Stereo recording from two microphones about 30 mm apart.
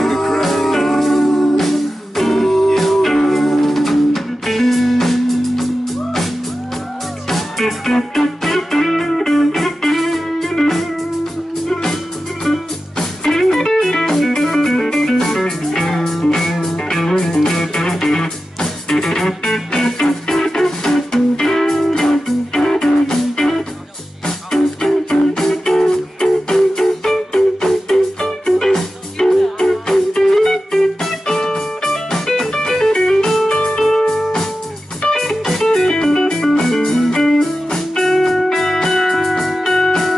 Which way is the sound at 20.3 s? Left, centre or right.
Centre.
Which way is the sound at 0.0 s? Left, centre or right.
Centre.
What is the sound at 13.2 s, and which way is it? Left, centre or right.
Music, centre.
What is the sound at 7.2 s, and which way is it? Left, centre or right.
Music, centre.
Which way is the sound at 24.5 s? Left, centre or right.
Centre.